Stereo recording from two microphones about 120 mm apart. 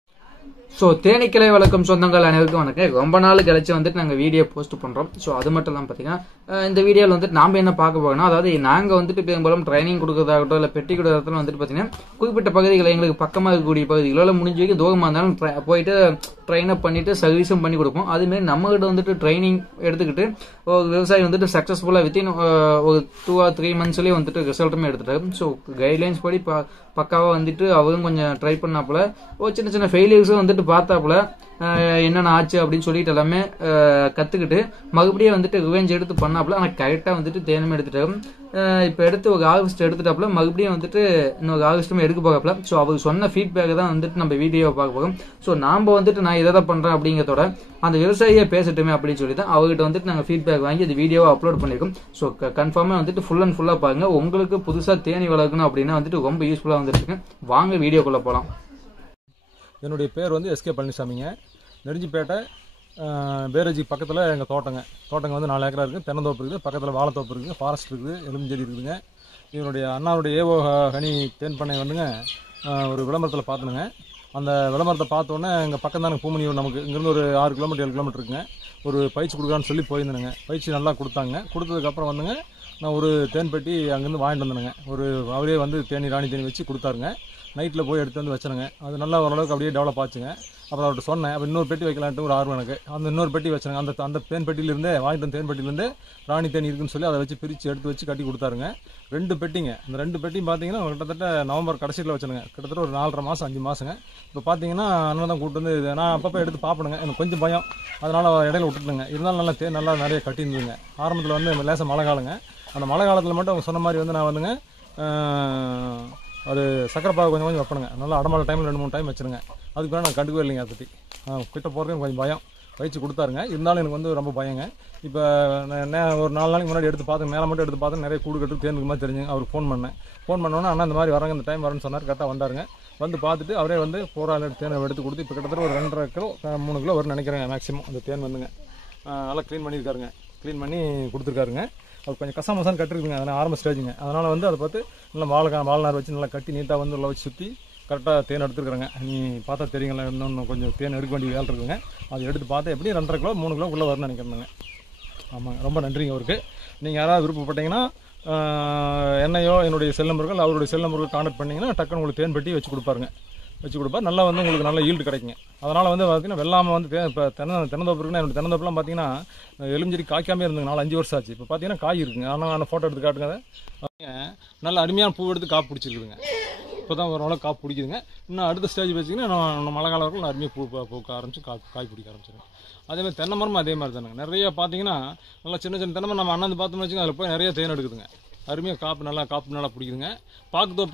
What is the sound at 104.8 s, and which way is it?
Speech, 45° right (ahead or behind).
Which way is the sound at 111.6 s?
15° right (ahead or behind).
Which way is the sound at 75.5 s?
25° right (ahead or behind).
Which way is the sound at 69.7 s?
45° right (ahead or behind).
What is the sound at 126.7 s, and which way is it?
Speech, 25° right (ahead or behind).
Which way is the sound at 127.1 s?
15° right (ahead or behind).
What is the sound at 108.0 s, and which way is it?
Speech, 10° right (ahead or behind).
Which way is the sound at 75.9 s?
15° right (ahead or behind).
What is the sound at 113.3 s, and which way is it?
Speech, 15° right (ahead or behind).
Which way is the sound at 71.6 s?
25° right (ahead or behind).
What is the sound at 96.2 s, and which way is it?
Speech, 15° right (ahead or behind).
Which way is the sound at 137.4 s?
15° right (ahead or behind).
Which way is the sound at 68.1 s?
50° right (ahead or behind).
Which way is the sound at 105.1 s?
25° right (ahead or behind).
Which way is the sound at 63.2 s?
20° right (ahead or behind).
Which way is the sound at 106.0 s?
45° right (ahead or behind).